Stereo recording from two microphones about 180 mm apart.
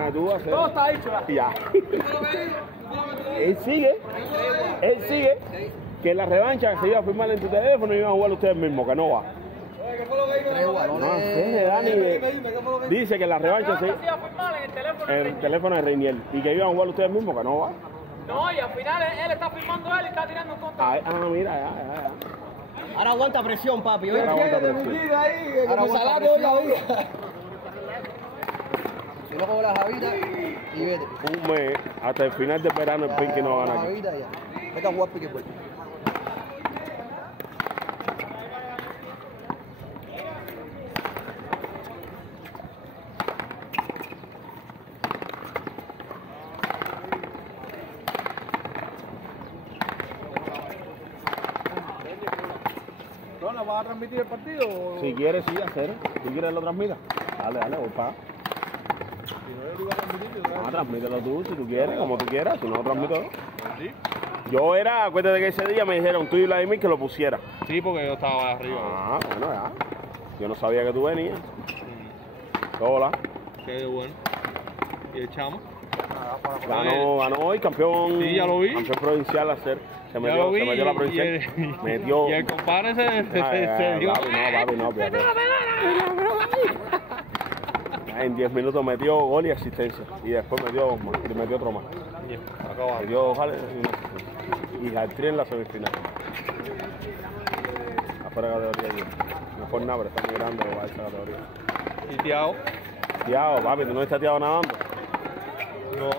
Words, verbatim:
Todo está dicho. Ya. Él sigue, él sigue, que la revancha se iba a firmar en tu teléfono y iban a jugar ustedes mismos, que no va. No sé, Dani dice que la revancha se iba a firmar en el teléfono, en el teléfono de Reiniel y que iban a jugar ustedes mismos, que no va. No, y al final él, él está firmando él y está tirando en contra. Ah, ah mira, ya, ya, ya. Ahora aguanta presión, papi. Ahora aguanta presión. Ahora aguanta presión. Si no cojo la Javita y vete. Un mes, hasta el final del verano el Pinky no va a ganar. Javita ya. Vete a jugar pique fuerte. ¿No la vas a transmitir el partido? O... Si quieres, sí, hacer. Si quieres, lo transmita. Dale, dale, voy para. No, transmítelo tú, si tú quieres, como tú quieras, si no lo transmito yo. ¿Sí? Yo era, acuérdate que ese día me dijeron tú y Vladimir que lo pusiera. Sí, porque yo estaba arriba. Ah, bueno, ya. Yo no sabía que tú venías. Mm. Hola. Qué bueno. ¿Y el chamo? Ganó, ganó hoy, campeón. Sí, ya lo vi. Campeón provincial a hacer. Se metió, se metió la provincial. Y el, metió. Y el compadre se, se, se, se dio. Papi, no, papi, no, papi. En diez minutos metió gol y asistencia. Y después metió, metió otro más. Yeah. Metió dos jales y una asistencia. Y en la semifinal. Afuera de categoría. No por nada, pero está muy grande para esa categoría. ¿Y Tiago? Tiago, papi, ¿tú no estás Tiago nadando? No.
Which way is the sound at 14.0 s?
5° left (ahead or behind).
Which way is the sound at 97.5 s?
20° right (ahead or behind).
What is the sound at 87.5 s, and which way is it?
Speech, 15° right (ahead or behind).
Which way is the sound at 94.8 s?
20° right (ahead or behind).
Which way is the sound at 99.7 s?
20° right (ahead or behind).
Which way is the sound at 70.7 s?
20° right (ahead or behind).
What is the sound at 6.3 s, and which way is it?
Speech, 20° right (ahead or behind).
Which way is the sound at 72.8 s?
20° right (ahead or behind).